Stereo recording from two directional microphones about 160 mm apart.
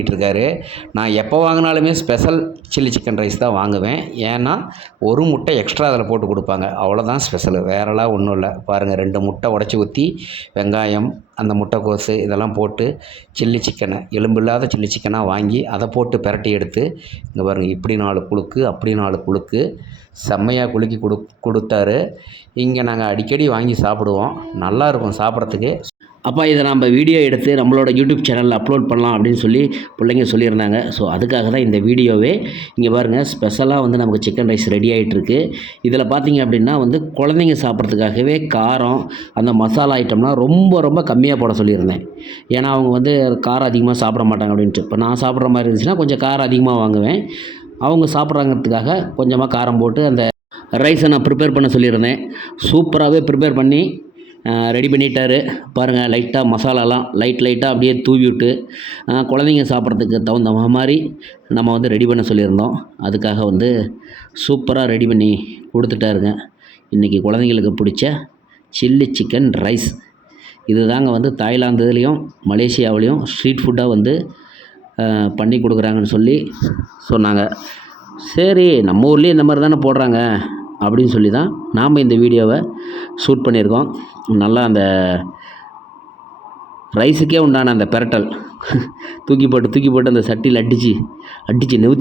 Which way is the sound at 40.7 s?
40° right (ahead or behind).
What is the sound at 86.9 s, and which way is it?
Speech, 40° right (ahead or behind).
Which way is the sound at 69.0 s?
35° right (ahead or behind).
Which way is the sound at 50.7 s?
45° right (ahead or behind).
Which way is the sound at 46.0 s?
35° right (ahead or behind).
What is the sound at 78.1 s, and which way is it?
Speech, 35° right (ahead or behind).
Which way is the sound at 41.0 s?
25° right (ahead or behind).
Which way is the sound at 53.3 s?
35° right (ahead or behind).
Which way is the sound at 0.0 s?
40° right (ahead or behind).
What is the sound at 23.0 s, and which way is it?
A man's voice, 30° right (ahead or behind).